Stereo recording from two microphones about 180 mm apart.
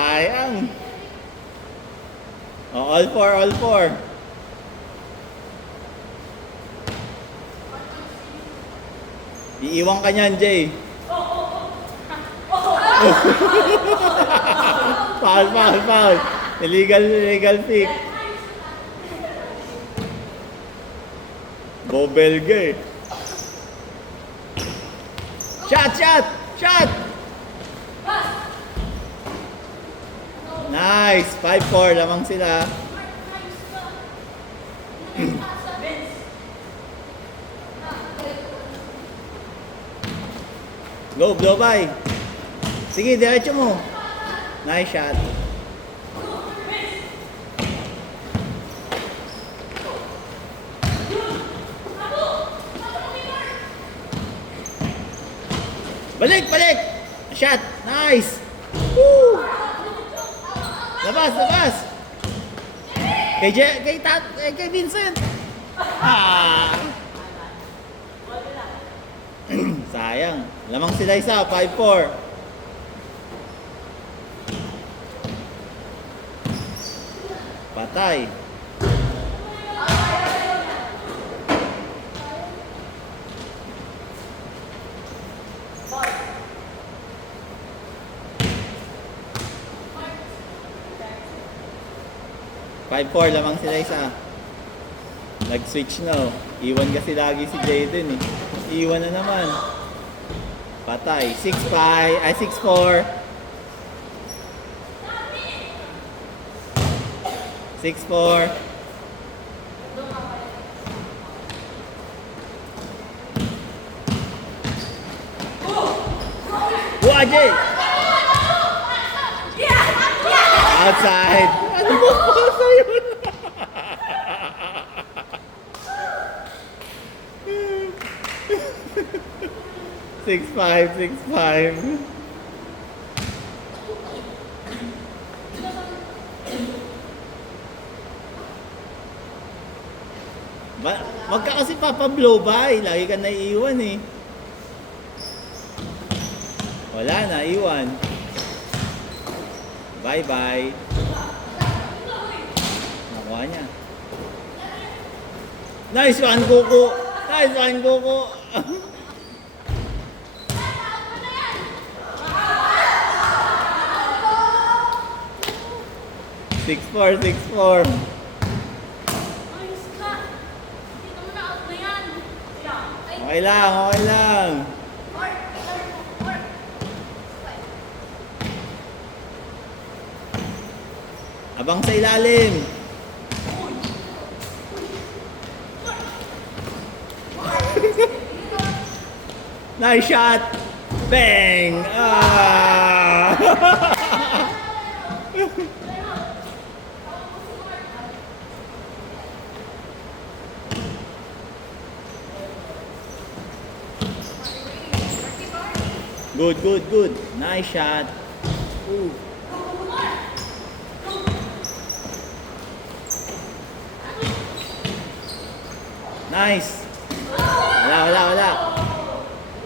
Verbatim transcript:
Sayang. Oh, all four, all four. Iiwan ka niyan, Jay. Foul, foul, foul. Illegal, illegal pick. Go Belga eh. Shot, shot, shot. Nice. five four lamang sila. Go, blow by. Sige, diretso mo. Nice shot. Balik, balik. Shot. Nice. Woo. Labas, labas. Kay J, kay Tat, kay, kay Vincent. Ah. Sayang. Lamang sila isa, five four. Patay. five four lamang sila isa. Nag-switch na oh. Iwan kasi lagi si Jaden eh. Iwan na naman. Patay. six five, ay six four. six four. Wah, Jay! Outside. Ano ba pasa yun? six five, six five. Wag ka kasi papablow by. Lagi ka naiiwan eh. Wala na, iwan. Bye bye. Nakuha niya. Nice one, Coco. Nice one, Coco. six four, six four. Okay lang, okay lang. Abang sa ilalim. Nice shot. Bang. Ah. Good, good, good. Nice shot. Ooh. Nice. Wala, wala, wala.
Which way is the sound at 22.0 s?
45° left (ahead or behind).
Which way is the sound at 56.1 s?
45° left (ahead or behind).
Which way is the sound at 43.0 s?
45° left (ahead or behind).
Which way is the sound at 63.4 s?
45° left (ahead or behind).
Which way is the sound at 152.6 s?
30° left (ahead or behind).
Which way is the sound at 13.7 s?
45° left (ahead or behind).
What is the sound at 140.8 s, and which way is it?
A man's voice, 40° left (ahead or behind).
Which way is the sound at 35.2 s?
40° left (ahead or behind).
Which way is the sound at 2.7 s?
45° left (ahead or behind).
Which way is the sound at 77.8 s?
45° left (ahead or behind).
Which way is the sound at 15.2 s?
45° left (ahead or behind).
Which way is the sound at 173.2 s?
40° left (ahead or behind).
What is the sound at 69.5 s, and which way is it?
Speech, 40° left (ahead or behind).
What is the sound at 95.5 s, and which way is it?
A man's voice, 45° left (ahead or behind).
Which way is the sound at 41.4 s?
45° left (ahead or behind).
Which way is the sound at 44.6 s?
50° left (ahead or behind).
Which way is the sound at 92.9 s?
45° left (ahead or behind).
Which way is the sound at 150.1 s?
45° left (ahead or behind).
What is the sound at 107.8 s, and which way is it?
Speech, 40° left (ahead or behind).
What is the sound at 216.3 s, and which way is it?
A man's voice, 45° left (ahead or behind).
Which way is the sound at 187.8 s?
45° left (ahead or behind).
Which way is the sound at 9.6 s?
45° left (ahead or behind).